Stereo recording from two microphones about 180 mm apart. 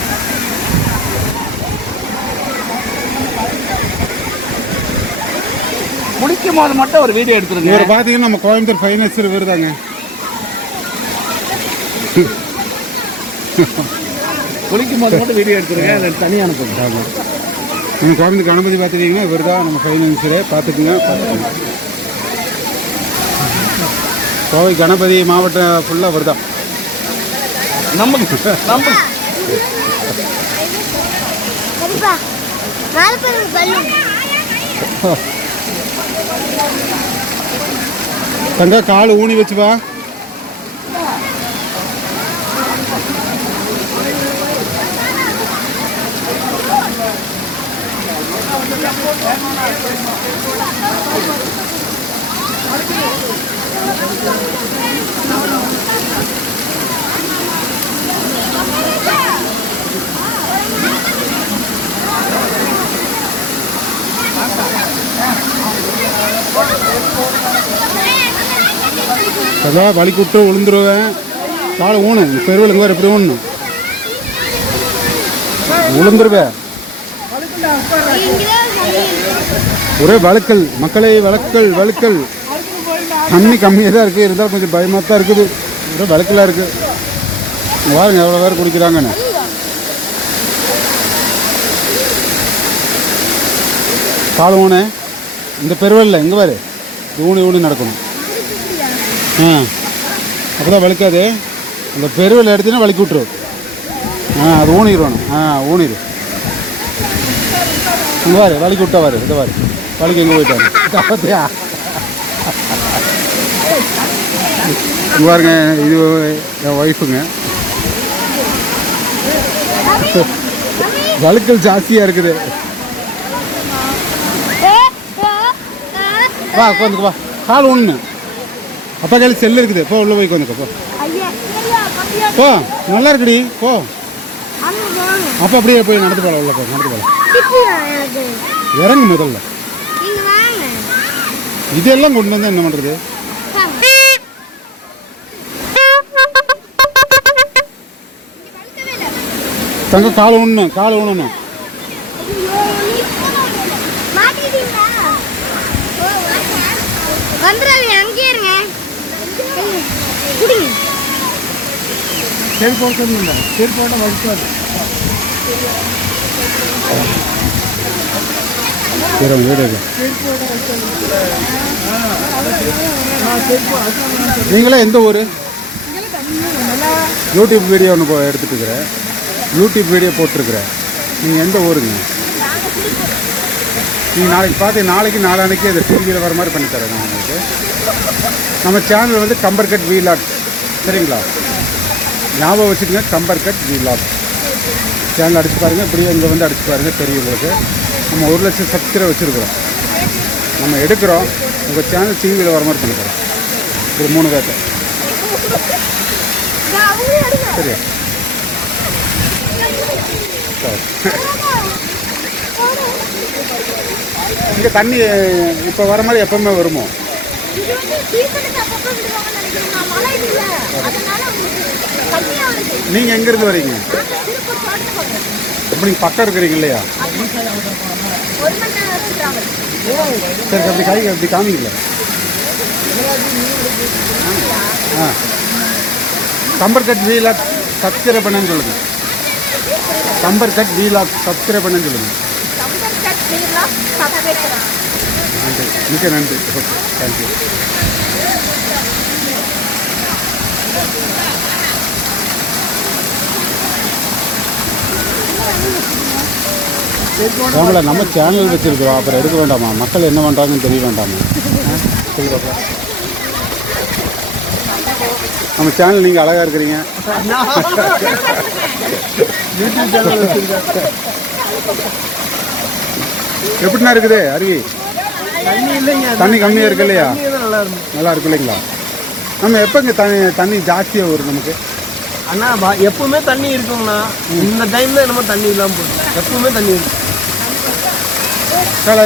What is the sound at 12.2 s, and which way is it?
Speech, 60° right (ahead or behind).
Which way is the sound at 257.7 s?
30° right (ahead or behind).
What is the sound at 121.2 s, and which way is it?
Speech, 25° right (ahead or behind).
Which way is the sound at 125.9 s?
45° left (ahead or behind).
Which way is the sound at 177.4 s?
20° right (ahead or behind).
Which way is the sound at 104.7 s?
25° right (ahead or behind).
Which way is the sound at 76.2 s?
20° right (ahead or behind).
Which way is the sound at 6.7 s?
15° right (ahead or behind).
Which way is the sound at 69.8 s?
40° right (ahead or behind).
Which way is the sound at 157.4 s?
45° left (ahead or behind).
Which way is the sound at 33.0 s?
10° left (ahead or behind).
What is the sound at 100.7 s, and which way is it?
Speech, 40° right (ahead or behind).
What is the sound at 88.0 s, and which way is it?
Speech, 30° right (ahead or behind).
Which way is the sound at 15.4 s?
60° right (ahead or behind).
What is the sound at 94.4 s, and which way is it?
Speech, 25° right (ahead or behind).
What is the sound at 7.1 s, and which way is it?
Speech, 30° right (ahead or behind).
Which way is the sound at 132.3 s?
35° right (ahead or behind).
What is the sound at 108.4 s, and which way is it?
Speech, 30° right (ahead or behind).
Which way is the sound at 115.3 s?
15° right (ahead or behind).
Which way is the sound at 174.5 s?
25° right (ahead or behind).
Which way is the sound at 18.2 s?
60° right (ahead or behind).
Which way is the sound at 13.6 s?
60° right (ahead or behind).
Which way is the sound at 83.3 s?
15° right (ahead or behind).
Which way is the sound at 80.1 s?
20° right (ahead or behind).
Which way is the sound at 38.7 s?
40° right (ahead or behind).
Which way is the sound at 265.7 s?
20° right (ahead or behind).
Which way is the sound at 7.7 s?
45° right (ahead or behind).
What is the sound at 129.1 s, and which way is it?
Speech, 40° right (ahead or behind).